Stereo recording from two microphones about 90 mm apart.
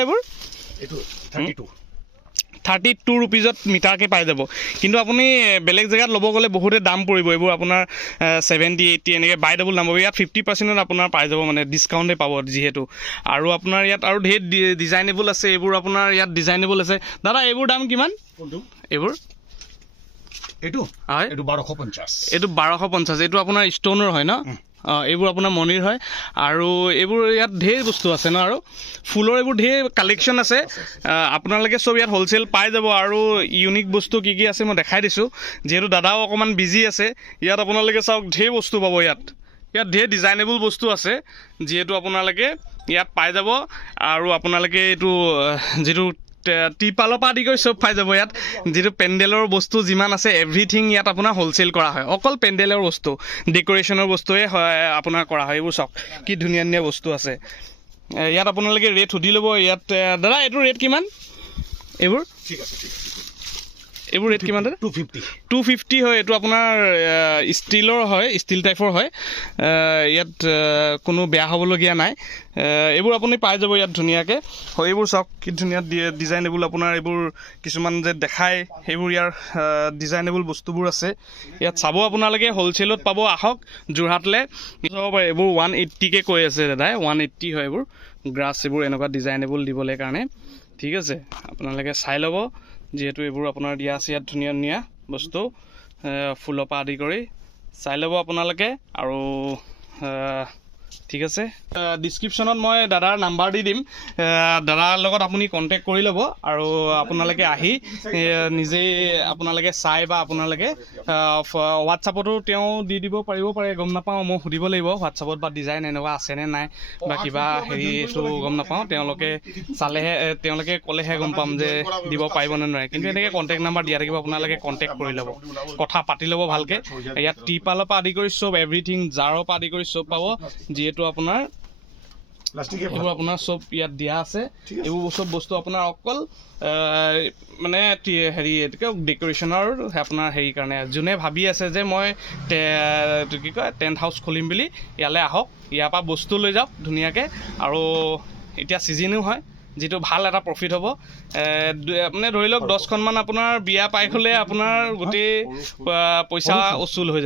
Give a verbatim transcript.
এইবোৰ এইটো thirty two thirty two ৰুপিজত মিটাৰকৈ পাই যাব। কিন্তু আপুনি বেলেগ জেগাত ল'ব গ'লে বহুতে দাম পৰিব, এইবোৰ আপোনাৰ ছেভেণ্টি এইটি এনেকৈ বাই ডাবল দাম পাব। ইয়াত ফিফটি পাৰ্চেণ্টত আপোনাৰ পাই যাব, মানে ডিছকাউণ্টে পাব যিহেতু। আৰু আপোনাৰ ইয়াত আৰু ঢেৰ ডিজাইনেবল আছে, এইবোৰ আপোনাৰ ইয়াত ডিজাইনেবল আছে। দাদা এইবোৰ দাম কিমান? এইবোৰ এইটো হয় এইটো বাৰশ পঞ্চাছ এইটো বাৰশ পঞ্চাছ এইটো আপোনাৰ ষ্ট'নৰ হয় ন? অঁ এইবোৰ আপোনাৰ মণিৰ হয়। আৰু এইবোৰ ইয়াত ঢেৰ বস্তু আছে ন, আৰু ফুলৰ এইবোৰ ঢেৰ কালেকশ্যন আছে। আপোনালোকে চব ইয়াত হ'লচেল পাই যাব। আৰু ইউনিক বস্তু কি কি আছে মই দেখাই দিছোঁ, যিহেতু দাদাও অকণমান বিজি আছে। ইয়াত আপোনালোকে চাওক ঢেৰ বস্তু পাব, ইয়াত ইয়াত ঢেৰ ডিজাইনেবল বস্তু আছে, যিহেতু আপোনালোকে ইয়াত পাই যাব। আৰু আপোনালোকে এইটো যিটো টিপালৰ পৰা আদি কৰি চব পাই যাব ইয়াত। যিটো পেণ্ডেলৰ বস্তু যিমান আছে এভৰিথিং ইয়াত আপোনাৰ হ'লচেল কৰা হয়। অকল পেণ্ডেলৰ বস্তু, ডেক'ৰেশ্যনৰ বস্তুৱে হয় আপোনাৰ কৰা হয়। এইবোৰ চাওক কি ধুনীয়া ধুনীয়া বস্তু আছে ইয়াত। আপোনালোকে ৰেট সুধি ল'ব ইয়াত। দাদা এইটো ৰেট কিমান? এইবোৰ ঠিক আছে এইবোৰ ৰেট কিমান দাদা? টু ফিফটি টু ফিফটি হয়। এইটো আপোনাৰ ষ্টীলৰ হয়, ষ্টীল টাইপৰ হয়। ইয়াত কোনো বেয়া হ'বলগীয়া নাই। এইবোৰ আপুনি পাই যাব ইয়াত ধুনীয়াকৈ। হয় এইবোৰ চাওক কি ধুনীয়া ডিজাইনেবল আপোনাৰ এইবোৰ কিছুমান যে দেখায়, সেইবোৰ ইয়াৰ ডিজাইনেবল বস্তুবোৰ আছে ইয়াত। চাব আপোনালোকে হ'লচেলত পাব, আহক যোৰহাটলৈ চাব পাৰে। এইবোৰ ওৱান এইট্টিকৈ কৈ আছে দাদাই, ওৱান এইট্টি হয় এইবোৰ গ্ৰাছ, এইবোৰ এনেকুৱা ডিজাইনেবল দিবলৈ কাৰণে। ঠিক আছে, আপোনালোকে চাই ল'ব, যিহেতু এইবোৰ আপোনাৰ দিয়া আছে ইয়াত ধুনীয়া ধুনীয়া বস্তু ফুলৰ পৰা আদি কৰি চাই ল'ব আপোনালোকে। আৰু ঠিক আছে, ডিছক্ৰিপশ্যনত মই দাদাৰ নাম্বাৰ দি দিম, দাদাৰ লগত আপুনি কণ্টেক্ট কৰি ল'ব। আৰু আপোনালোকে আহি নিজেই আপোনালোকে চাই বা আপোনালোকে হোৱাটছআপতো তেওঁ দি দিব পাৰিব পাৰে, গম নাপাওঁ, মই সুধিব লাগিব হোৱাটছআপত বা ডিজাইন এনেকুৱা আছেনে নাই বা কিবা হেৰি এইটো গম নাপাওঁ। তেওঁলোকে চালেহে, তেওঁলোকে ক'লেহে গম পাম যে দিব পাৰিবনে নোৱাৰে। কিন্তু এনেকৈ কণ্টেক্ট নাম্বাৰ দিয়া থাকিব, আপোনালোকে কণ্টেক্ট কৰি ল'ব, কথা পাতি ল'ব ভালকৈ। ইয়াত টিপালৰ পৰা আদি কৰি চব এভৰিথিং, জাৰৰ পৰা আদি কৰি চব পাব, যিহেতু আপোনাৰ এইবোৰ আপোনাৰ চব ইয়াত দিয়া আছে। এইবোৰ চব বস্তু আপোনাৰ অকল মানে হেৰি ডেক'ৰেশ্যনৰ আপোনাৰ হেৰি কাৰণে। যোনে ভাবি আছে যে মই কি কয় টেণ্ট হাউচ খুলিম বুলি, ইয়ালৈ আহক, ইয়াৰ পৰা বস্তু লৈ যাওক ধুনীয়াকৈ। আৰু এতিয়া ছিজনো হয়, যিটো ভাল এটা প্ৰফিট হ'ব। মানে ধৰি লওক দহখনমান আপোনাৰ বিয়া পাই গ'লে আপোনাৰ গোটেই পইচা উচুল হৈ যাব।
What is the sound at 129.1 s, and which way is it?
Speech, 90° right.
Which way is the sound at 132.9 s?
70° right (ahead or behind).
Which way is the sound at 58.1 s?
35° left (ahead or behind).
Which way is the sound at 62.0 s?
40° left (ahead or behind).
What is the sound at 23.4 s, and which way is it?
Speech, 60° left (ahead or behind).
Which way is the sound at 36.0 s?
15° left (ahead or behind).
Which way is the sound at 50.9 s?
20° left (ahead or behind).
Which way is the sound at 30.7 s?
15° left (ahead or behind).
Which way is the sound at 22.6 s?
25° left (ahead or behind).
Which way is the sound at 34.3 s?
45° left (ahead or behind).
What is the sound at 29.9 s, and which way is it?
Speech, 40° left (ahead or behind).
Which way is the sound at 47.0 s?
25° left (ahead or behind).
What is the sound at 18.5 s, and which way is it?
Speech, 65° left (ahead or behind).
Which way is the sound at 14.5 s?
30° left (ahead or behind).